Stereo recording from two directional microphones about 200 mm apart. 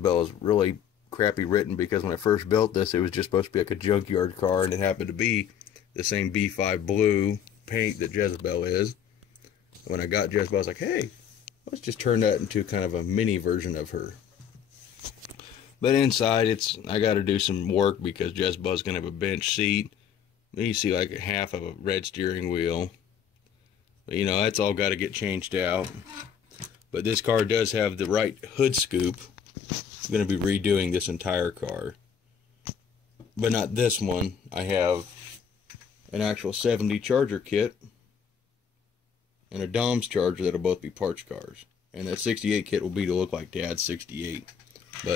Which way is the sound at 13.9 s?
50° left (ahead or behind).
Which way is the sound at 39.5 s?
5° right (ahead or behind).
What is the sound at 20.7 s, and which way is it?
Speech, 20° left (ahead or behind).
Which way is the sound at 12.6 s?
60° left (ahead or behind).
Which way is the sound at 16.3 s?
25° left (ahead or behind).